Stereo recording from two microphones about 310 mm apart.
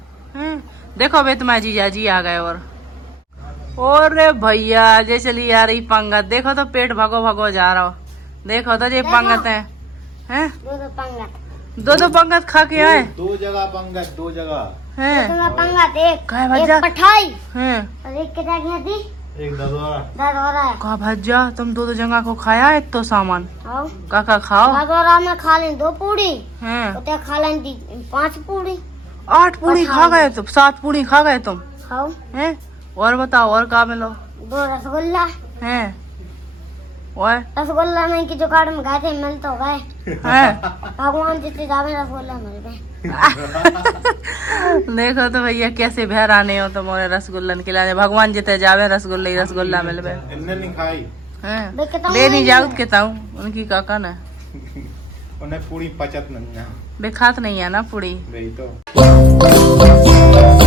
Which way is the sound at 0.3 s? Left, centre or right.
Centre.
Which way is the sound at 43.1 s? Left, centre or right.
Centre.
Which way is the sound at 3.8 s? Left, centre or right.
Centre.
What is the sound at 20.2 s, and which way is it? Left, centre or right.
Speech, centre.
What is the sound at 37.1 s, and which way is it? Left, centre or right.
Speech, centre.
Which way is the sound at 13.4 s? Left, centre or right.
Centre.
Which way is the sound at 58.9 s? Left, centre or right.
Centre.